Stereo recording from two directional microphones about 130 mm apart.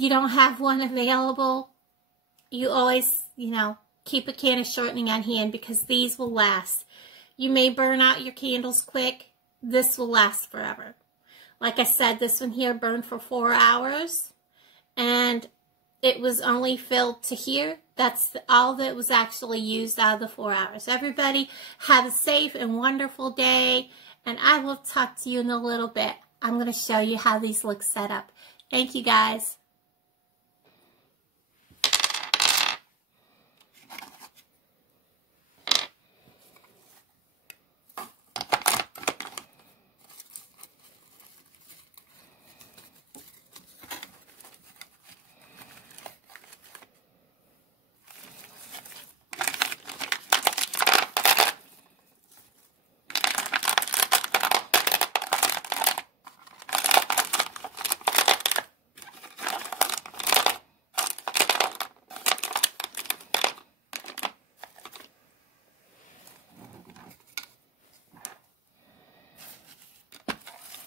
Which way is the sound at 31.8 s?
Centre (ahead or behind).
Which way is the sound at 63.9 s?
20° left (ahead or behind).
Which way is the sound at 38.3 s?
25° left (ahead or behind).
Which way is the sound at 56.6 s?
Centre (ahead or behind).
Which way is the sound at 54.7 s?
10° left (ahead or behind).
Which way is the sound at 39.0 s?
25° left (ahead or behind).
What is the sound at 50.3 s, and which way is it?
Crumpling, centre (ahead or behind).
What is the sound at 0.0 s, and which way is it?
A woman's voice, 40° left (ahead or behind).